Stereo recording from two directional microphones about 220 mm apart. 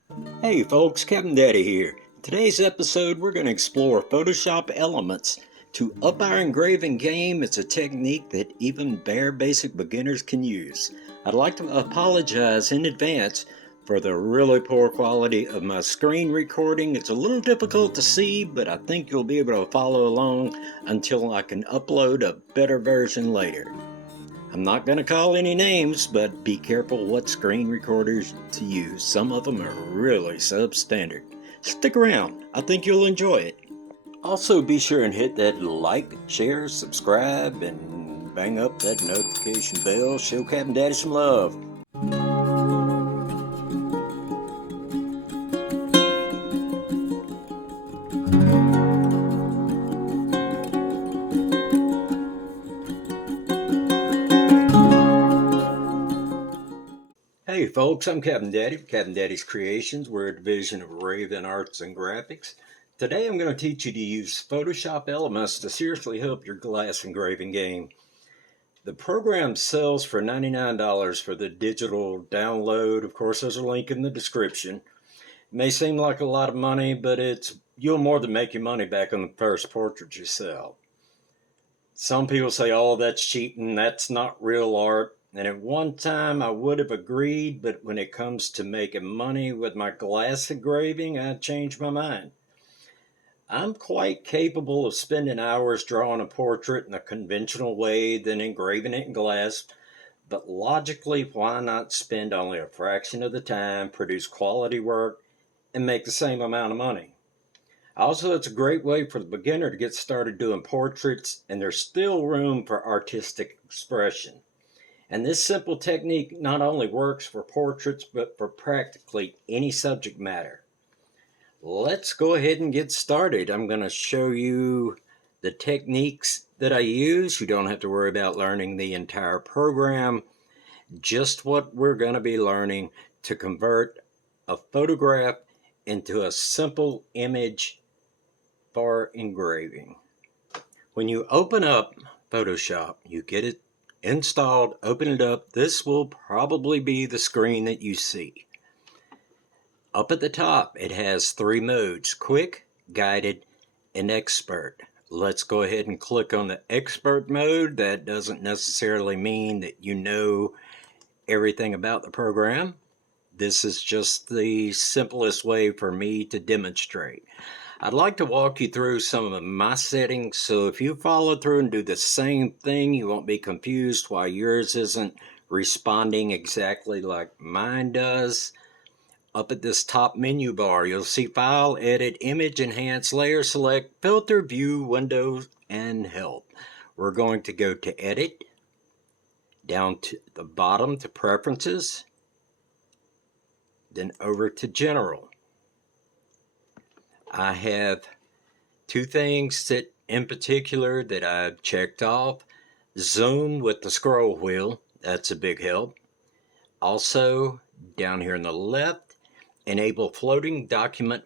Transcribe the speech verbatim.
Hey folks, Captain Daddy here. In today's episode we're going to explore Photoshop Elements. To up our engraving game, it's a technique that even bare basic beginners can use. I'd like to apologize in advance for the really poor quality of my screen recording. It's a little difficult to see, but I think you'll be able to follow along until I can upload a better version later. I'm not going to call any names, but be careful what screen recorders to use. Some of them are really substandard. Stick around. I think you'll enjoy it. Also, be sure and hit that like, share, subscribe, and bang up that notification bell. Show Captain Daddy some love. Hey folks, I'm Captain Daddy from Captain Daddy's Creations. We're a division of Raven Arts and Graphics. Today I'm going to teach you to use Photoshop Elements to seriously help your glass engraving game. The program sells for ninety-nine dollars for the digital download. Of course, there's a link in the description. It may seem like a lot of money, but it's you'll more than make your money back on the first portrait you sell. Some people say, oh, that's cheating, that's not real art. And at one time I would have agreed, but when it comes to making money with my glass engraving, I changed my mind. I'm quite capable of spending hours drawing a portrait in a conventional way, then engraving it in glass. But logically, why not spend only a fraction of the time, produce quality work, and make the same amount of money? Also, it's a great way for the beginner to get started doing portraits, and there's still room for artistic expression. And this simple technique not only works for portraits, but for practically any subject matter. Let's go ahead and get started. I'm going to show you the techniques that I use. You don't have to worry about learning the entire program. Just what we're going to be learning to convert a photograph into a simple image for engraving. When you open up Photoshop, you get it installed, open it up. This will probably be the screen that you see. Up at the top, it has three modes: quick, guided, and expert. Let's go ahead and click on the expert mode. That doesn't necessarily mean that you know everything about the program. This is just the simplest way for me to demonstrate. I'd like to walk you through some of my settings, so if you follow through and do the same thing, you won't be confused why yours isn't responding exactly like mine does. Up at this top menu bar, you'll see File, Edit, Image, Enhance, Layer, Select, Filter, View, Windows, and Help. We're going to go to Edit, down to the bottom to Preferences, then over to General. I have two things that in particular that I've checked off. Zoom with the scroll wheel, that's a big help. Also, down here on the left, enable floating document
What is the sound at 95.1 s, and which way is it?
Speech, 40° right (ahead or behind).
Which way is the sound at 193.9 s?
45° right (ahead or behind).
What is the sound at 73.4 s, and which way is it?
Speech, 30° right (ahead or behind).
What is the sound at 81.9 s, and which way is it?
Speech, 45° right (ahead or behind).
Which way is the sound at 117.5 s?
40° right (ahead or behind).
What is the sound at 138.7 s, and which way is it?
Speech, 45° right (ahead or behind).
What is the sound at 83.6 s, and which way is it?
Speech, 40° right (ahead or behind).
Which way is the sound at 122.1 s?
45° right (ahead or behind).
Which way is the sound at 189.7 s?
45° right (ahead or behind).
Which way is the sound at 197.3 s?
45° right (ahead or behind).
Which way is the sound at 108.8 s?
40° right (ahead or behind).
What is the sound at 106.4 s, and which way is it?
Speech, 35° right (ahead or behind).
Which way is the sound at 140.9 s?
25° right (ahead or behind).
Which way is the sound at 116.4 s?
35° right (ahead or behind).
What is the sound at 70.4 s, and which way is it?
Speech, 45° right (ahead or behind).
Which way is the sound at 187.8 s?
45° right (ahead or behind).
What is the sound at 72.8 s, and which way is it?
Speech, 45° right (ahead or behind).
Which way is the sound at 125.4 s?
40° right (ahead or behind).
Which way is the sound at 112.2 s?
40° right (ahead or behind).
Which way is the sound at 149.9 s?
45° right (ahead or behind).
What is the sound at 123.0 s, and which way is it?
Speech, 35° right (ahead or behind).